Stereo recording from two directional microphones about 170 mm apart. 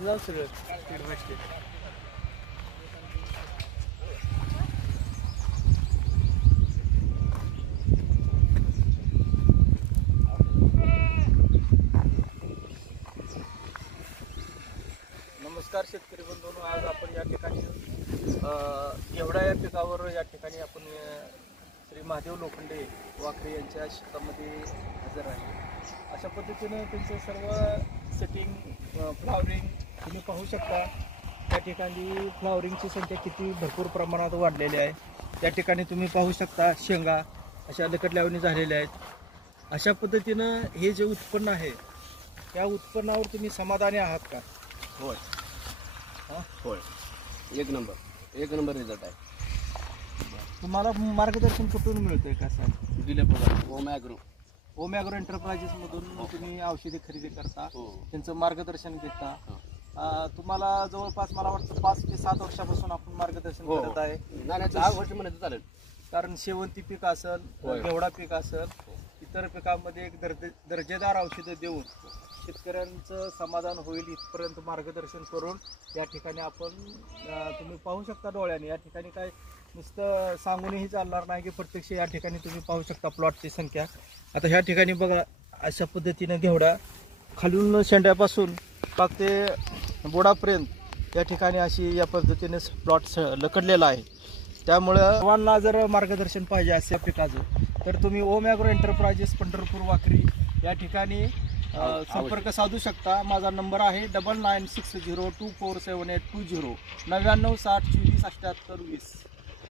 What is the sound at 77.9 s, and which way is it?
Speech, 15° right (ahead or behind).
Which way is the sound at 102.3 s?
45° right (ahead or behind).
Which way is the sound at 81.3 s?
45° right (ahead or behind).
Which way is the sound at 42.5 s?
60° right (ahead or behind).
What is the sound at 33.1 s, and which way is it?
Speech, 45° right (ahead or behind).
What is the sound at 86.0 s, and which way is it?
Speech, 75° right (ahead or behind).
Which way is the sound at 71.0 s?
65° right (ahead or behind).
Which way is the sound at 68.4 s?
25° right (ahead or behind).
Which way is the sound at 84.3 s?
90° right.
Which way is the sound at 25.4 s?
65° right (ahead or behind).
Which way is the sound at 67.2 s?
20° right (ahead or behind).